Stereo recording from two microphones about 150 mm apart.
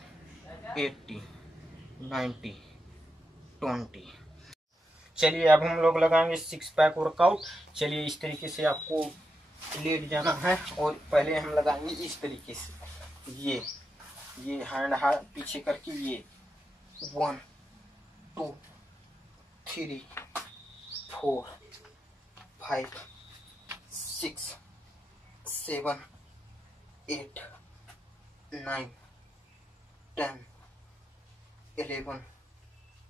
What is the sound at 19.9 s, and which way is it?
Speech, 15° left (ahead or behind).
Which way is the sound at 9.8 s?
20° right (ahead or behind).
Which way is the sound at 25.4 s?
10° left (ahead or behind).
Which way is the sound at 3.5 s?
Centre (ahead or behind).